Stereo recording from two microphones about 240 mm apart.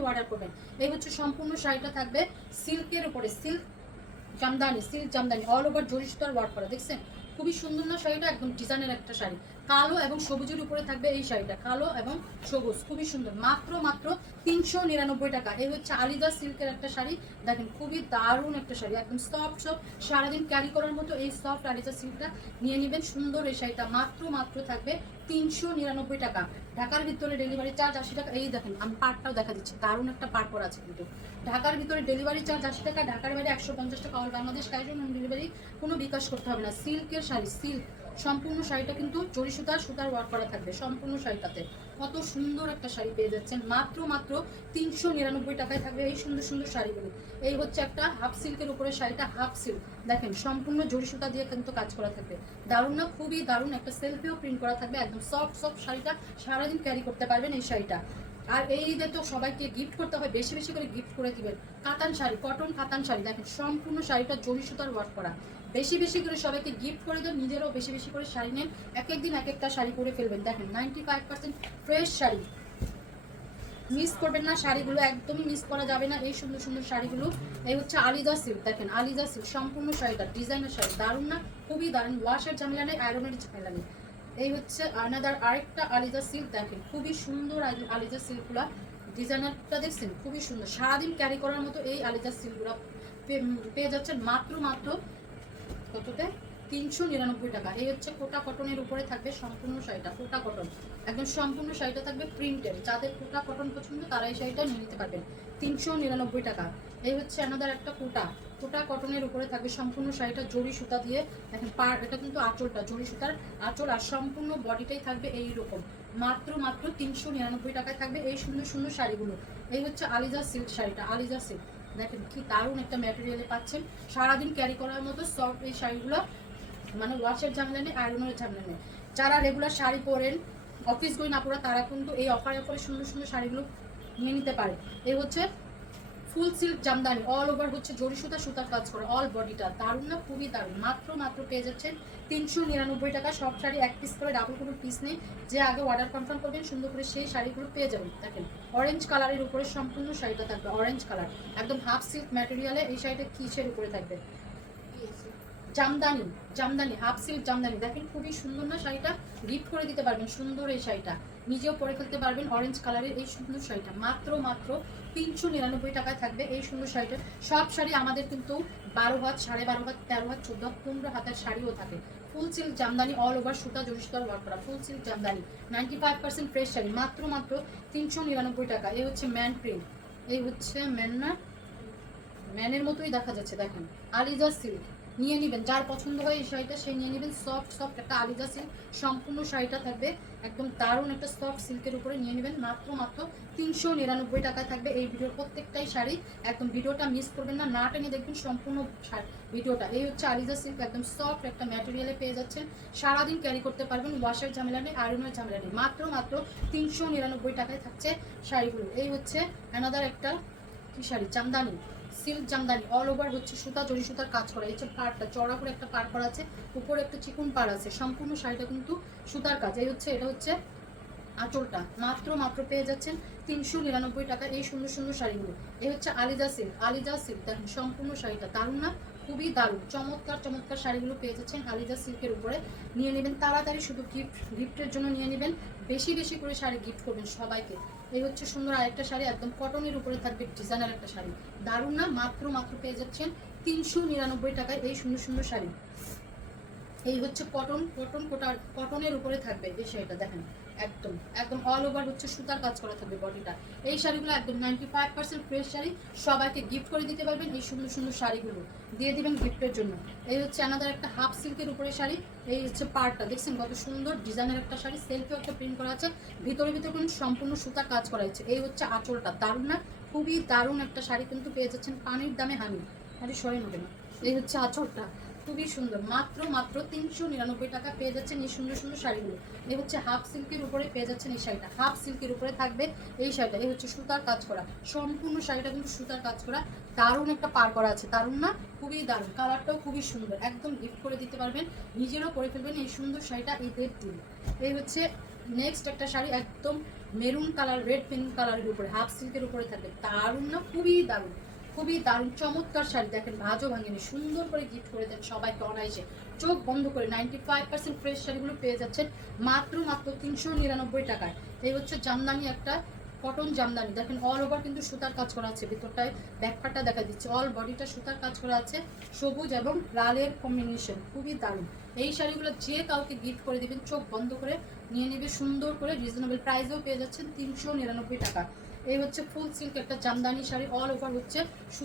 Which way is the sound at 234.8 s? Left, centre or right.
Centre.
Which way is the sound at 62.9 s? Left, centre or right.
Centre.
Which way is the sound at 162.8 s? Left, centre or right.
Centre.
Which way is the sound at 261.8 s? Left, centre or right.
Centre.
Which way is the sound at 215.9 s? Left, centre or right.
Centre.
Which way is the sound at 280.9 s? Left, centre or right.
Centre.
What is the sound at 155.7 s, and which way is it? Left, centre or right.
A woman's voice, centre.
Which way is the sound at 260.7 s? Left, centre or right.
Centre.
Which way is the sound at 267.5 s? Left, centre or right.
Centre.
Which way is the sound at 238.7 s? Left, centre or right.
Centre.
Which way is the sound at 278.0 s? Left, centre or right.
Centre.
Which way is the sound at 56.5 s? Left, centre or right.
Centre.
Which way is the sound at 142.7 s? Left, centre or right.
Centre.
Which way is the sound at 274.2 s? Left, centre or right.
Centre.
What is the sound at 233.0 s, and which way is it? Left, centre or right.
A woman's voice, centre.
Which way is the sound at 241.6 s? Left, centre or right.
Centre.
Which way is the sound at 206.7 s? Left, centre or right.
Centre.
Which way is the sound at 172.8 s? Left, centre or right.
Centre.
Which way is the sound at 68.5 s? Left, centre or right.
Centre.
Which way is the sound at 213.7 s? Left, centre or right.
Centre.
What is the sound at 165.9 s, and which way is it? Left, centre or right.
A woman's voice, centre.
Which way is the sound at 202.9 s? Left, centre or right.
Centre.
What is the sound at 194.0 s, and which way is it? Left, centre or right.
A woman's voice, centre.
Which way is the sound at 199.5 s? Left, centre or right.
Centre.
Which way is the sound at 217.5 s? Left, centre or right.
Centre.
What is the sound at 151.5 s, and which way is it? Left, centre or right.
A woman's voice, centre.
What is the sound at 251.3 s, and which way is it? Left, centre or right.
A woman's voice, centre.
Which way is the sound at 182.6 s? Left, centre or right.
Centre.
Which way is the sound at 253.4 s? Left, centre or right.
Centre.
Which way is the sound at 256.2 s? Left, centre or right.
Centre.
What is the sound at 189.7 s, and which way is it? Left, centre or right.
A woman's voice, centre.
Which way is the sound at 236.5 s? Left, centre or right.
Centre.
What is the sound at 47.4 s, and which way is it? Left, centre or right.
A woman's voice, centre.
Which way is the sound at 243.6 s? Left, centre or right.
Centre.